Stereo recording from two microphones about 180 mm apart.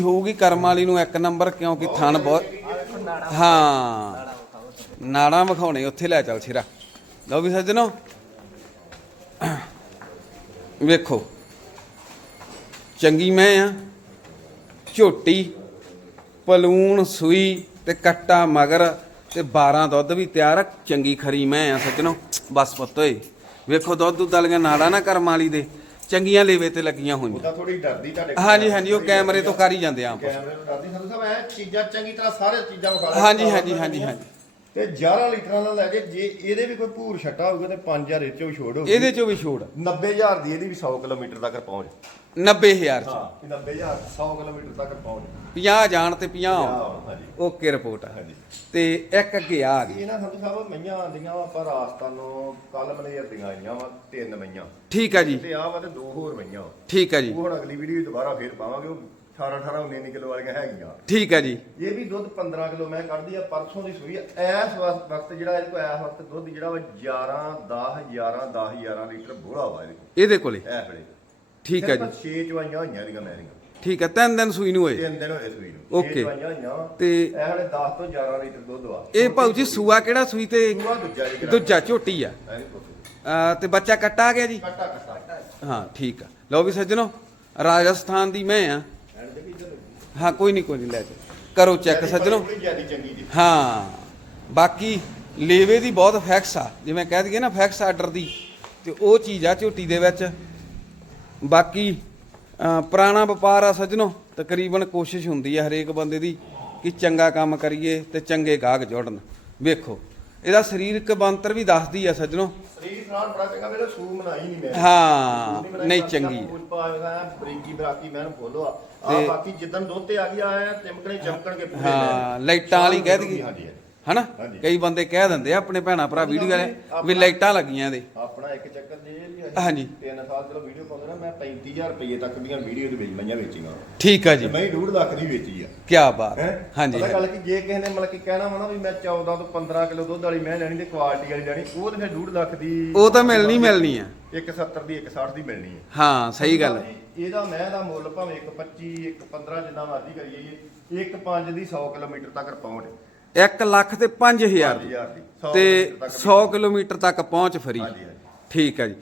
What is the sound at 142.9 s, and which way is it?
A man's voice, centre (ahead or behind).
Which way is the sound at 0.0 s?
Centre (ahead or behind).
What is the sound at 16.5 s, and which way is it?
A man's voice, centre (ahead or behind).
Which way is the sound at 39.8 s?
25° left (ahead or behind).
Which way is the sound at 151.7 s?
5° right (ahead or behind).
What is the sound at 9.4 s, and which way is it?
A man's voice, centre (ahead or behind).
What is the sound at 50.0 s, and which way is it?
A man's voice, 50° right (ahead or behind).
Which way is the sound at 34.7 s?
50° left (ahead or behind).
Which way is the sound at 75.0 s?
15° right (ahead or behind).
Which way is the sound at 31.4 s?
60° left (ahead or behind).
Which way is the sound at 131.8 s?
35° right (ahead or behind).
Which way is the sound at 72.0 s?
10° right (ahead or behind).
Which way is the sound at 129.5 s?
Centre (ahead or behind).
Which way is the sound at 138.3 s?
10° right (ahead or behind).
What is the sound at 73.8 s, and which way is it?
A man's voice, 5° left (ahead or behind).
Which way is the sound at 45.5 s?
Centre (ahead or behind).